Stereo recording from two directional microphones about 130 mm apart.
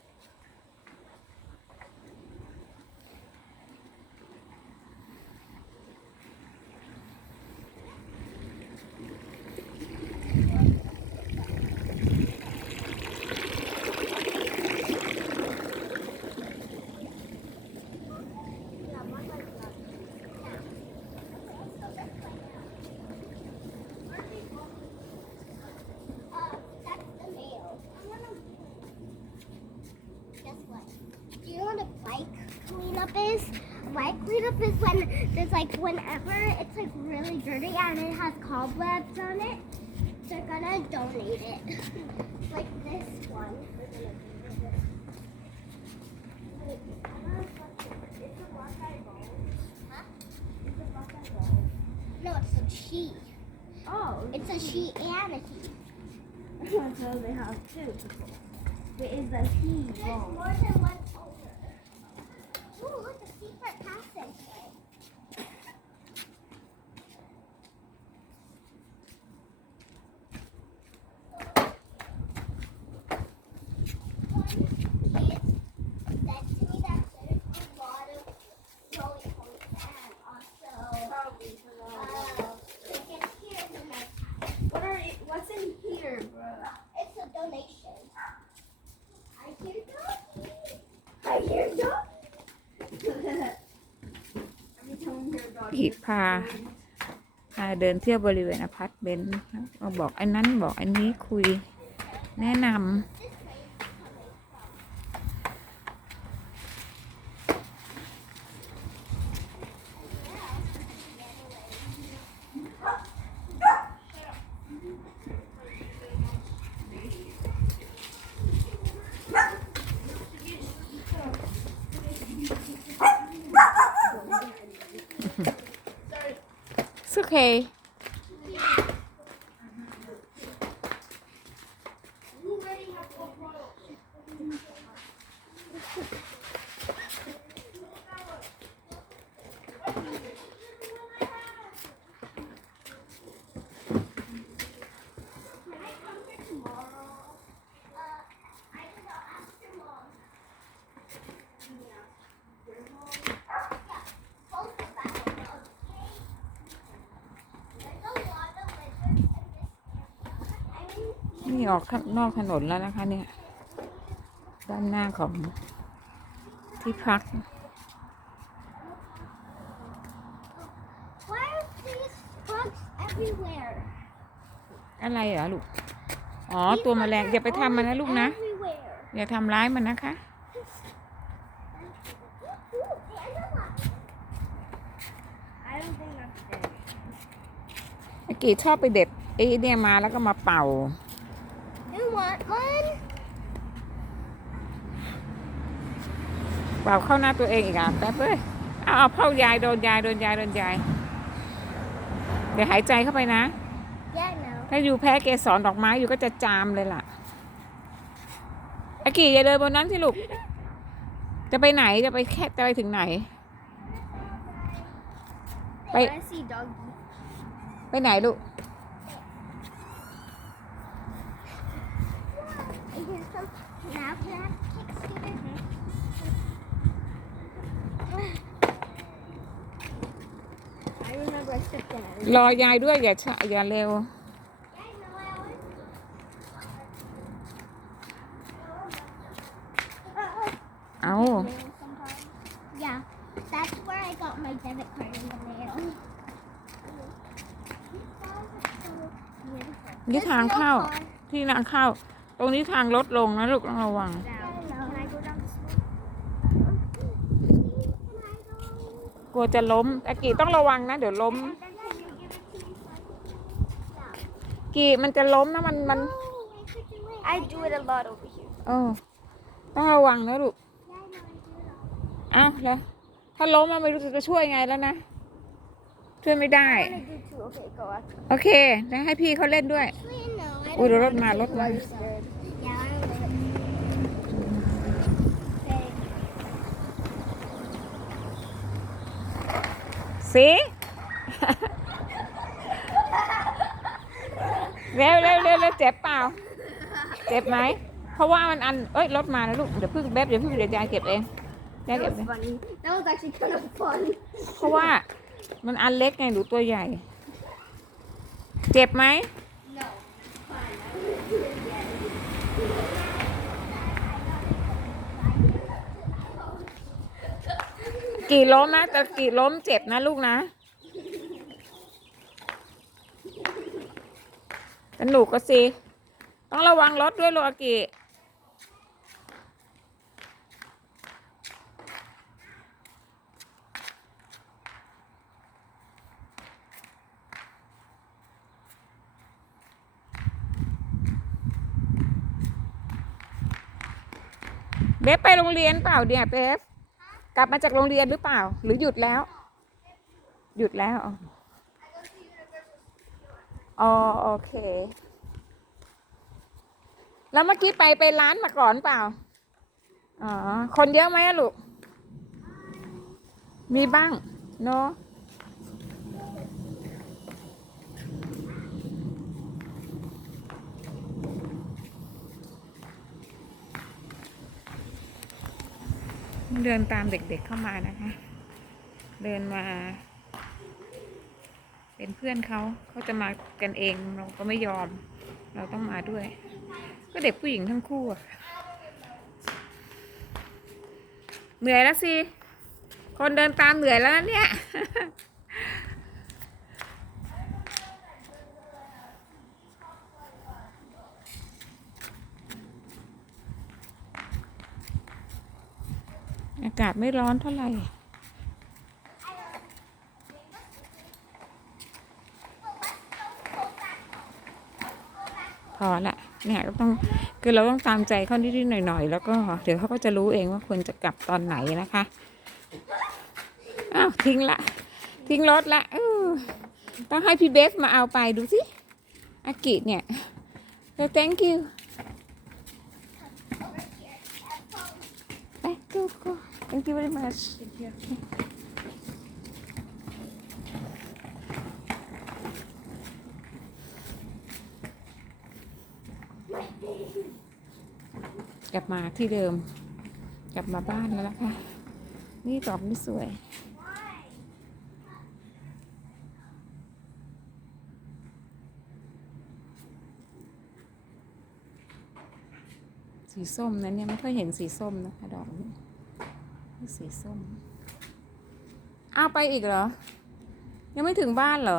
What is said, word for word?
Is bike cleanup is when there's like whenever it's like really dirty and it has cobwebs on it, they're gonna donate it. Like this one. Huh? No, it's a she. Oh. It's a she and a he. So they have two people. It is a he. There's more than one. Ooh, look, a secret passage. One kid said to me that there's a lot of rolling points and also probably uh, tickets here in the nighttime. What are it, what's in here, bro? It's a donation. I hear doggy. I hear doggy. พี่พาพาเดินเที่ยวบริเวณอพาร์ตเมนต์มาบอกอันนั้นบอกอันนี้คุยแนะนำIt's okay.นี่ออกนอกถนนแล้วนะคะเนี่ยด้านหน้าของที่พักอะไรเหรอลูกอ๋อตัวแมลงอย่าไปทำมันนะลูกนะอย่าทำร้ายมันนะคะเมื่อกี้ชอบไปเด็ดไอ้เนี่ยมาแล้วก็มาเป่าเป่าเข้าหน้าตัวเองอีกอ่ะแป๊บเอ้ยเอาเอาเข้ายายโดนยายโดนยายโดนยายเดี๋ยวหายใจเข้าไปนะถ้าอยู่แพ้เกสรดอกไม้อยู่ก็จะจามเลยล่ะอากิอย่าเดินบนนั้นสิลูกจะไปไหนจะไปแค่จะไปถึงไหนไปไปไหนลูกรอยายด้วยอย่าช้าอย่าเร็วเอา Yeah, that's where I got my debit card in the mail. นี่ทางเข้าที่ทางเข้าตรงนี้ทางลดลงนะลูกต้องระวังกลัวจะล้มแต่กี่ต้องระวังนะเดี๋ยวล้มกี่มันจะล้มนะมันมัน I do it a lot over here โอ้ต้องระวังนะลูกอ้าวแล้วถ้าล้มมันไม่รู้จะช่วยไงแล้วนะช่วยไม่ได้โอเคแล้วให้พี่เขาเล่นด้วยอุ้ยรถมารถมาสิเร็วเร็วเร็วเร็วเจ็บเปล่าเจ็บไหมเพราะว่ามันอันเอ้ยรถมาแล้วลูกเดี๋ยวพึ่งแป๊บเดี๋ยวพึ่งเดี๋ยวยายเก็บเองยายเก็บเองเพราะว่ามันอันเล็กไงหนูตัวใหญ่เจ็บไหมกี่ล้มนะแต่กี่ล้มเจ็บนะลูกนะสนุกก็สิต้องระวังรถด้วยโลอากิเบฟไปโรงเรียนเปล่าเนี่ยเบฟกลับมาจากโรงเรียนหรือเปล่าหรือหยุดแล้วหยุดแล้วอ๋อโอเคแล้วเมื่อกี้ไปไปร้านมาก่อนเปล่าอ๋อคนเยอะไหมลูกมีบ้างเนาะเดินตามเด็กๆเข้ามานะคะเดินมาเป็นเพื่อนเขาเขาจะมากันเองเราก็ไม่ยอมเราต้องมาด้วยก็เด็กผู้หญิงทั้งคู่อะเหนื่อยแล้วสิคนเดินตามเหนื่อยแล้วนะเนี่ยอากาศไม่ร้อนเท่าไหร่พอละเนี่ยก็ต้องคือเราต้องตามใจเขานิดๆหน่อยๆแล้วก็เดี๋ยวเขาก็จะรู้เองว่าควรจะกลับตอนไหนนะคะอ้าวทิ้งละทิ้งรถละต้องให้พี่เบฟมาเอาไปดูสิอากิเนี่ย thank you Thank you. Thank you very much. Thank you. กลับมาที่เดิมกลับมาบ้านแล้วล่ะค่ะนี่ดอกนี่สวยสีส้มนั้นเนี่ยไม่ค่อยเห็นสีส้มนะคะดอกนี้สีส้มอ้าวไปอีกเหรอยังไม่ถึงบ้านเหรอ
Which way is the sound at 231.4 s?
25° left (ahead or behind).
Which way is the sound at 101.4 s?
20° left (ahead or behind).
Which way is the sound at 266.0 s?
Centre (ahead or behind).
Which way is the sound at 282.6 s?
35° left (ahead or behind).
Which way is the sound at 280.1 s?
40° left (ahead or behind).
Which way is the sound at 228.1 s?
35° left (ahead or behind).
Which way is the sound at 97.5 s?
10° left (ahead or behind).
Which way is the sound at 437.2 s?
20° left (ahead or behind).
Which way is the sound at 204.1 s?
25° left (ahead or behind).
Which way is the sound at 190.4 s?
30° left (ahead or behind).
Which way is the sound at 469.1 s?
25° left (ahead or behind).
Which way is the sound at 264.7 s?
20° left (ahead or behind).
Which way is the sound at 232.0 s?
40° left (ahead or behind).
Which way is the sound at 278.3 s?
90° left.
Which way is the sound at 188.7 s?
45° left (ahead or behind).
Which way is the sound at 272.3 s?
50° left (ahead or behind).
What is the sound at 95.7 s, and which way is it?
Speech, 10° left (ahead or behind).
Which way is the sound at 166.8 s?
20° left (ahead or behind).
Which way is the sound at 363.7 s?
25° left (ahead or behind).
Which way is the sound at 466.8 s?
20° left (ahead or behind).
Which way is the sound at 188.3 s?
40° left (ahead or behind).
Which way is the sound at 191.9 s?
35° left (ahead or behind).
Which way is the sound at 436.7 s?
10° left (ahead or behind).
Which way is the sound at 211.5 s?
25° left (ahead or behind).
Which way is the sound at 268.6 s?
30° left (ahead or behind).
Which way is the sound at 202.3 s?
10° left (ahead or behind).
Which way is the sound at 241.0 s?
30° left (ahead or behind).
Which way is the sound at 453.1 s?
10° left (ahead or behind).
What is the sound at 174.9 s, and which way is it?
Speech, 10° right (ahead or behind).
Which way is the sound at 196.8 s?
10° left (ahead or behind).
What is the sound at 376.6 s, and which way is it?
Speech, 5° left (ahead or behind).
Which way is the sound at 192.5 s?
35° left (ahead or behind).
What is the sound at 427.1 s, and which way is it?
A woman's voice, 25° left (ahead or behind).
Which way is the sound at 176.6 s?
5° right (ahead or behind).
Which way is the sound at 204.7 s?
10° left (ahead or behind).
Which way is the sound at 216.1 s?
5° right (ahead or behind).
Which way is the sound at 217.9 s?
25° left (ahead or behind).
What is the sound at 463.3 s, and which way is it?
A woman's voice, 20° left (ahead or behind).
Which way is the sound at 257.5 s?
70° right (ahead or behind).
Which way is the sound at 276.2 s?
80° left.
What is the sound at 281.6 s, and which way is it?
A woman's voice, 35° left (ahead or behind).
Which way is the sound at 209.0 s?
25° left (ahead or behind).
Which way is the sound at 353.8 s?
25° left (ahead or behind).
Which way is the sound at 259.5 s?
10° left (ahead or behind).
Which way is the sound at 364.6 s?
20° left (ahead or behind).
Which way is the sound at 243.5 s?
35° left (ahead or behind).